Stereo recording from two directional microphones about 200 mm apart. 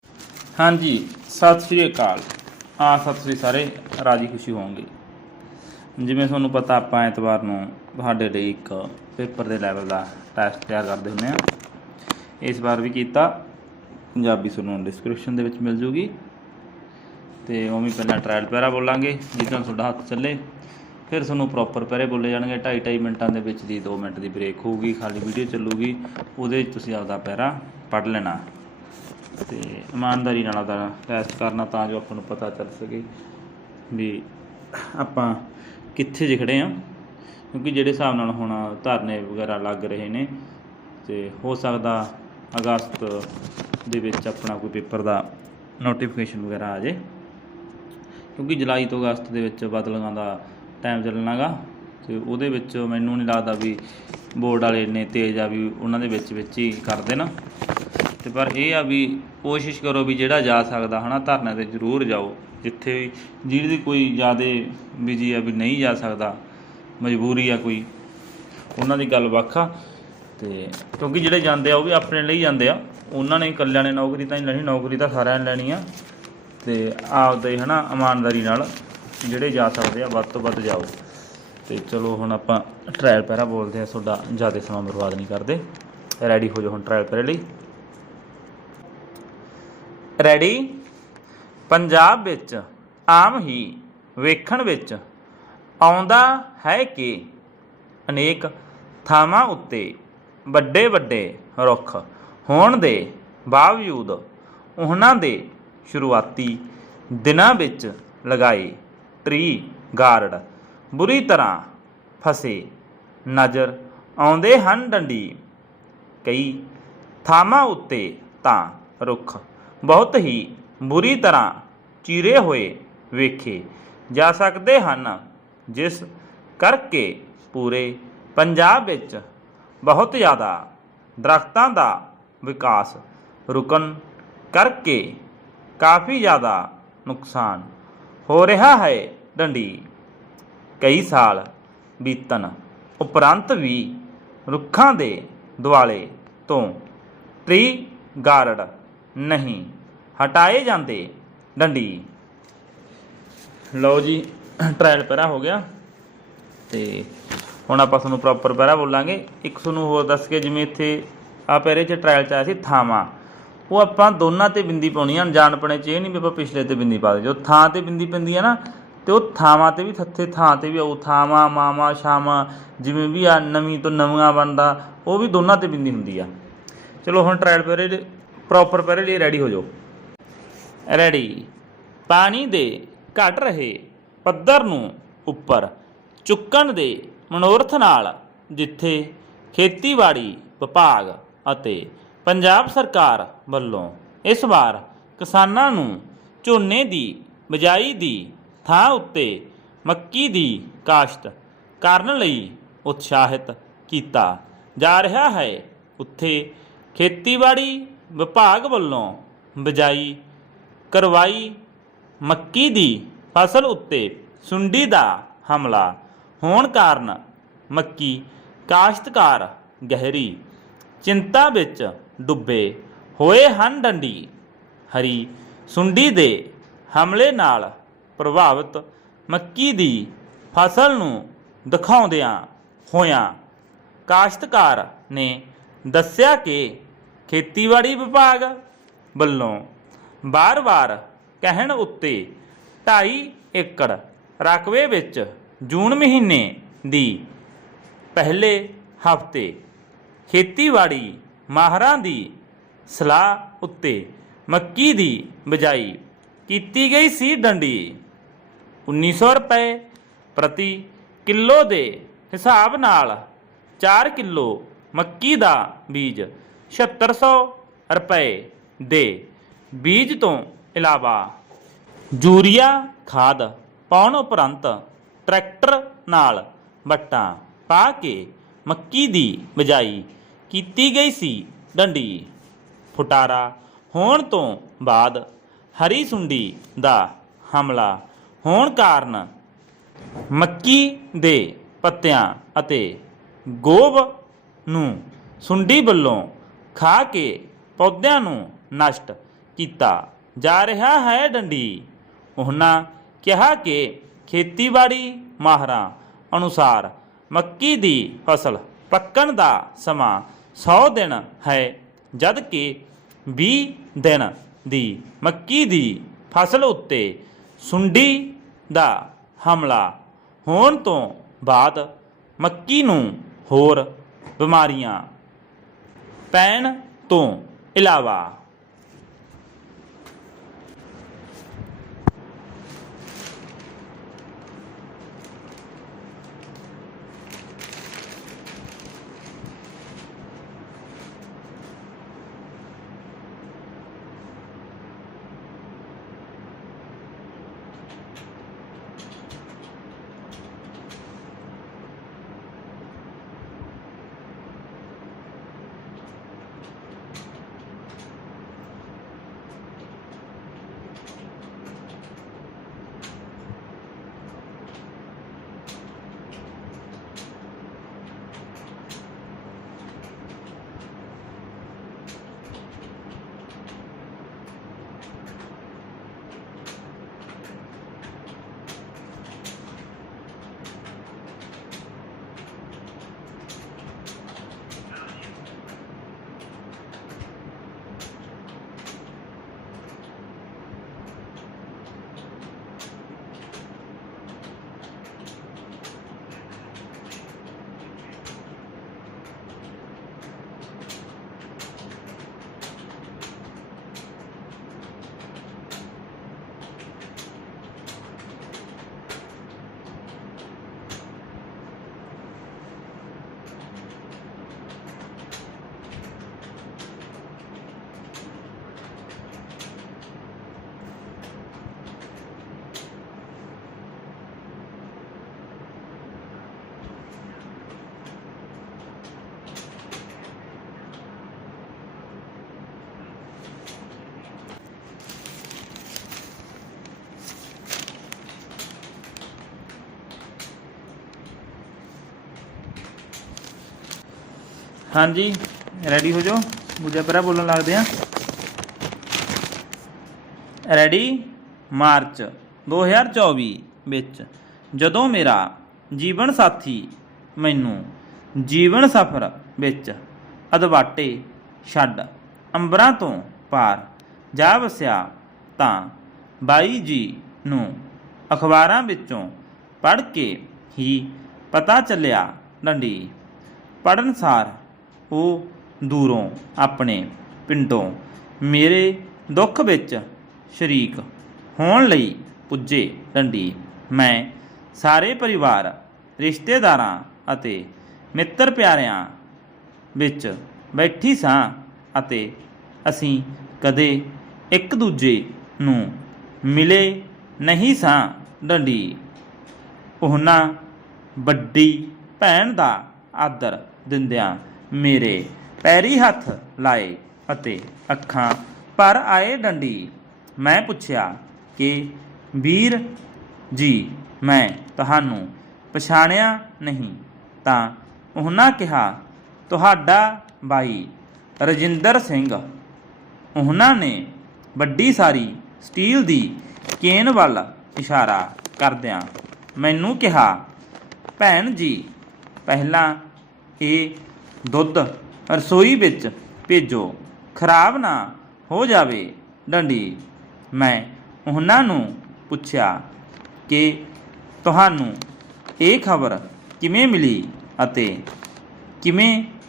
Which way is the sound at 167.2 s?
10° right (ahead or behind).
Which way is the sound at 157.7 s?
15° right (ahead or behind).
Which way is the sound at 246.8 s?
10° right (ahead or behind).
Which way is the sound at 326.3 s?
25° right (ahead or behind).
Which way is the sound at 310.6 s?
30° right (ahead or behind).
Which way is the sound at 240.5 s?
30° right (ahead or behind).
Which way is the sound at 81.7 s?
25° right (ahead or behind).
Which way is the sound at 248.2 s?
30° right (ahead or behind).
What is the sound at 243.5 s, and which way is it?
A man's voice, 25° right (ahead or behind).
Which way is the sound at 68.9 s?
25° right (ahead or behind).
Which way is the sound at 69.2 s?
35° right (ahead or behind).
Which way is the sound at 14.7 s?
5° right (ahead or behind).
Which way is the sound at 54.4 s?
10° left (ahead or behind).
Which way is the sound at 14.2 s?
15° right (ahead or behind).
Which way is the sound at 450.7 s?
20° right (ahead or behind).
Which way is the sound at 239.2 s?
20° right (ahead or behind).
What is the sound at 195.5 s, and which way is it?
A woman's voice, 15° right (ahead or behind).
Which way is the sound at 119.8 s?
10° right (ahead or behind).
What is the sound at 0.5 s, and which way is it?
A man's voice, 10° right (ahead or behind).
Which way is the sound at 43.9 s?
Centre (ahead or behind).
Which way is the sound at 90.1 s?
15° right (ahead or behind).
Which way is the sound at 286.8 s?
40° right (ahead or behind).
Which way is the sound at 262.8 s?
25° right (ahead or behind).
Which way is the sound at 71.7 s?
10° right (ahead or behind).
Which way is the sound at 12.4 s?
5° right (ahead or behind).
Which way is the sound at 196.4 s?
35° right (ahead or behind).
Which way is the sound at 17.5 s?
5° left (ahead or behind).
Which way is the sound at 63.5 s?
5° right (ahead or behind).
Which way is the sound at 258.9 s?
30° right (ahead or behind).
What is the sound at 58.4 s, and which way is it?
A man's voice, centre (ahead or behind).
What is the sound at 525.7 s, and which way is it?
A man's voice, 15° right (ahead or behind).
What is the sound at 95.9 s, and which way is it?
Speech, 15° right (ahead or behind).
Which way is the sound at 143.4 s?
10° right (ahead or behind).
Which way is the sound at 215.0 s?
35° right (ahead or behind).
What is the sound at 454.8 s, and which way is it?
A man's voice, 25° right (ahead or behind).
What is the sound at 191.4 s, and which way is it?
A man's voice, 30° right (ahead or behind).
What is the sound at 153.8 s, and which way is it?
A man's voice, 15° right (ahead or behind).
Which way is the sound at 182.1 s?
25° right (ahead or behind).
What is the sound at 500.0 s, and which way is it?
A man's voice, 20° right (ahead or behind).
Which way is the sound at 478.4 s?
20° right (ahead or behind).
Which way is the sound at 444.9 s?
20° right (ahead or behind).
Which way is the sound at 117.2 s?
10° right (ahead or behind).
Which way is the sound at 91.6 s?
15° right (ahead or behind).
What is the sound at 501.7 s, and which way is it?
A man's voice, 20° right (ahead or behind).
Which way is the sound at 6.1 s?
10° right (ahead or behind).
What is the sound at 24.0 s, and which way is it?
A man's voice, 5° left (ahead or behind).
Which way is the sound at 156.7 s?
25° right (ahead or behind).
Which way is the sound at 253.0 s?
30° right (ahead or behind).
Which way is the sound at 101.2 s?
15° right (ahead or behind).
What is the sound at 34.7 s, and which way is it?
A man's voice, 10° right (ahead or behind).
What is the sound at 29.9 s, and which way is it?
Speech, 10° right (ahead or behind).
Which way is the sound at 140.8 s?
10° right (ahead or behind).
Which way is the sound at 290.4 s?
25° right (ahead or behind).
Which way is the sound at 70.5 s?
20° right (ahead or behind).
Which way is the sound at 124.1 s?
10° right (ahead or behind).